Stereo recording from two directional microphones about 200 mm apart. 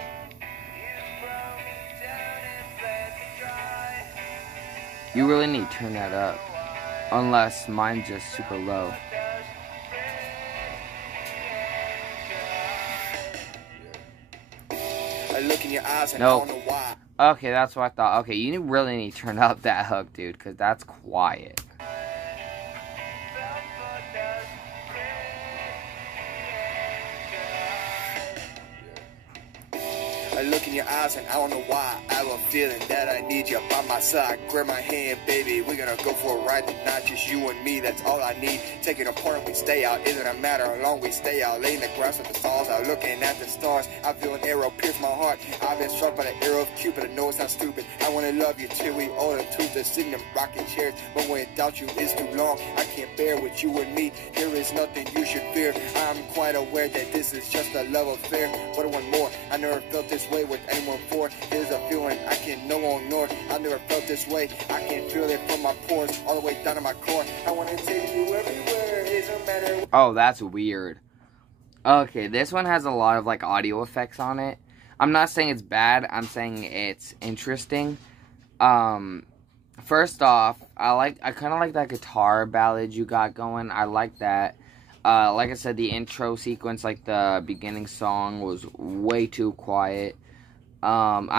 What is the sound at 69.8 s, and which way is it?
Speech, 5° left (ahead or behind).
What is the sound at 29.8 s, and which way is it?
Speech, 40° right (ahead or behind).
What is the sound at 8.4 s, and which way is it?
Speech, 40° right (ahead or behind).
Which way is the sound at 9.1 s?
40° right (ahead or behind).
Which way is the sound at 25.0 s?
45° right (ahead or behind).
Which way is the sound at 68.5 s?
40° right (ahead or behind).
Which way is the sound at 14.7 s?
40° right (ahead or behind).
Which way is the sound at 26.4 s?
45° right (ahead or behind).